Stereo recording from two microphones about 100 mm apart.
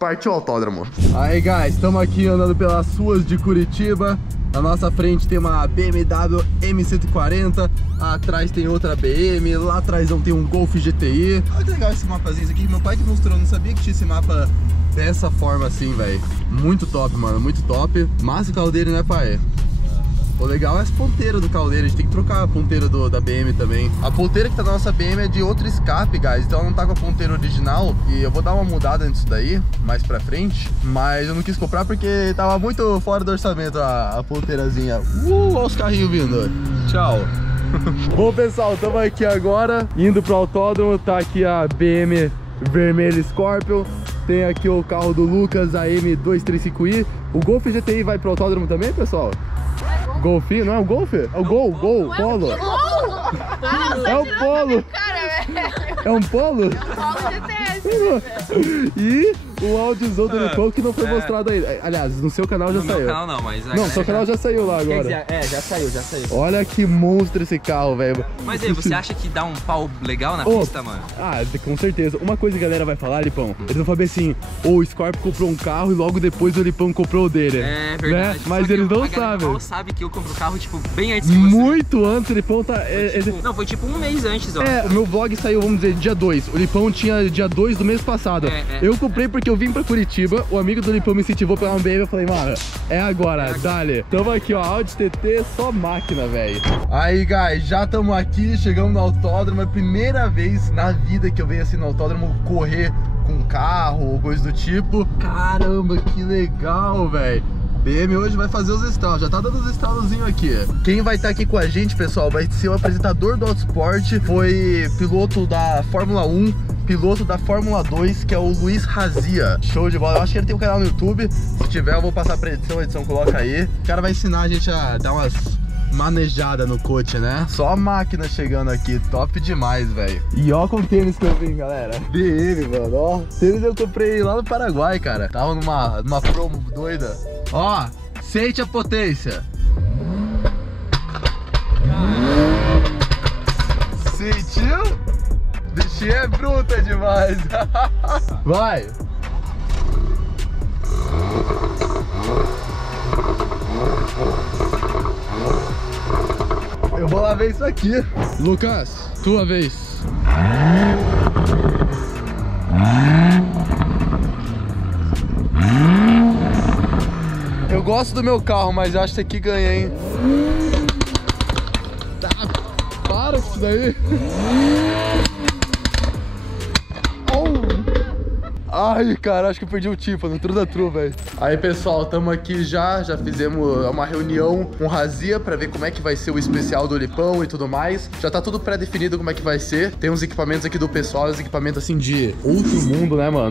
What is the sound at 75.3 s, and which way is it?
Speech, centre (ahead or behind).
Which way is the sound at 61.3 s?
40° right (ahead or behind).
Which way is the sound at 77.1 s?
20° left (ahead or behind).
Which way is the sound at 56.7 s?
Centre (ahead or behind).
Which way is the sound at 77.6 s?
Centre (ahead or behind).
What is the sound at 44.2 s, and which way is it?
A man's voice, 45° right (ahead or behind).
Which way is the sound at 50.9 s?
5° right (ahead or behind).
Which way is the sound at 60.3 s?
Centre (ahead or behind).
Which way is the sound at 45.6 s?
50° right (ahead or behind).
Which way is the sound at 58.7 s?
75° right (ahead or behind).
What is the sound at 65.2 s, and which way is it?
Speech, centre (ahead or behind).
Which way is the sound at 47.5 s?
30° right (ahead or behind).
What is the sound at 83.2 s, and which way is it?
Speech, centre (ahead or behind).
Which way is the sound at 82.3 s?
35° left (ahead or behind).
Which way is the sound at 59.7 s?
45° right (ahead or behind).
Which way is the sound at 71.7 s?
35° left (ahead or behind).